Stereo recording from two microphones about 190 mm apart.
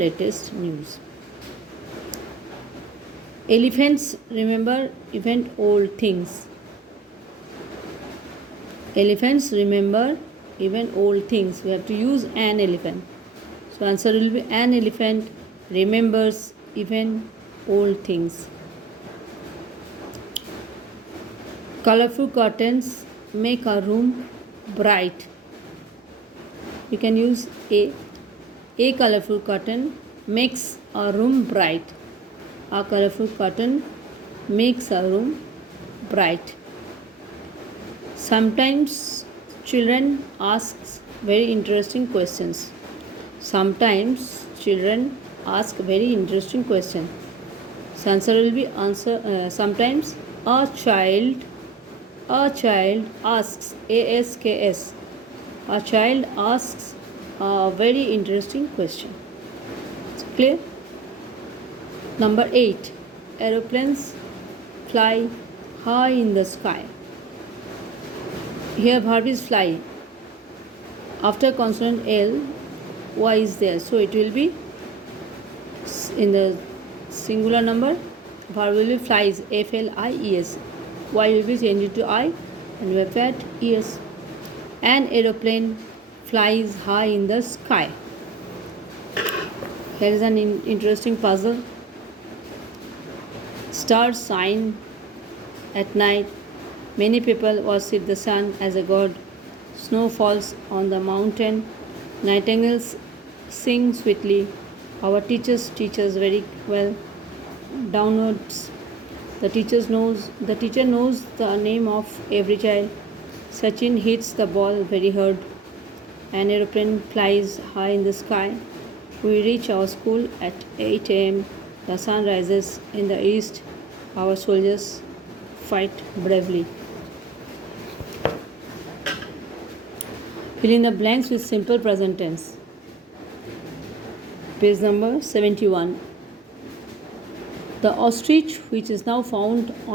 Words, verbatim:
Latest news. Elephants remember even old things. Elephants remember even old things. We have to use an elephant. So answer will be an elephant remembers even old things. Colorful curtains make a room bright. You can use a. A colorful curtain makes a room bright. A colorful curtain makes a room bright. Sometimes children ask very interesting questions. Sometimes children ask very interesting questions. So answer will be answer. Uh, sometimes a child, a child asks. A S K S. A child asks a very interesting question. It's clear? Number eight. Aeroplanes fly high in the sky. Here verb is fly. After consonant L, Y is there. So it will be in the singular number. Verb will be flies. F L I E S. Y will be changed to I and we have to add E S. An aeroplane flies high in the sky. Here is an in interesting puzzle. Stars shine at night. Many people worship the sun as a god. Snow falls on the mountain. Nightingales sing sweetly. Our teachers teach us very well. Downwards, the teachers knows the teacher knows the name of every child. Sachin hits the ball very hard. An aeroplane flies high in the sky. We reach our school at eight A M The sun rises in the east. Our soldiers fight bravely. Fill in the blanks with simple present tense. Page number seventy-one. The ostrich, which is now found on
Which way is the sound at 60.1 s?
40° right (ahead or behind).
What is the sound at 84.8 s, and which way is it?
A woman's voice, 40° right (ahead or behind).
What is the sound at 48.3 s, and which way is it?
A woman's voice, 35° right (ahead or behind).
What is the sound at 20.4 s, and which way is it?
Squish, 40° right (ahead or behind).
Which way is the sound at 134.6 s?
45° right (ahead or behind).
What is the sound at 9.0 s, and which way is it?
A woman's voice, 40° right (ahead or behind).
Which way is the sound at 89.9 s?
40° right (ahead or behind).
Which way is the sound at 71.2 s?
35° right (ahead or behind).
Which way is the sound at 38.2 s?
40° right (ahead or behind).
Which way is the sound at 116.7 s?
40° right (ahead or behind).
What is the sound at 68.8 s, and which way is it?
A woman's voice, 40° right (ahead or behind).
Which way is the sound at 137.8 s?
30° right (ahead or behind).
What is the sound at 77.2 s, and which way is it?
A woman's voice, 40° right (ahead or behind).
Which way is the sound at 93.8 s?
40° right (ahead or behind).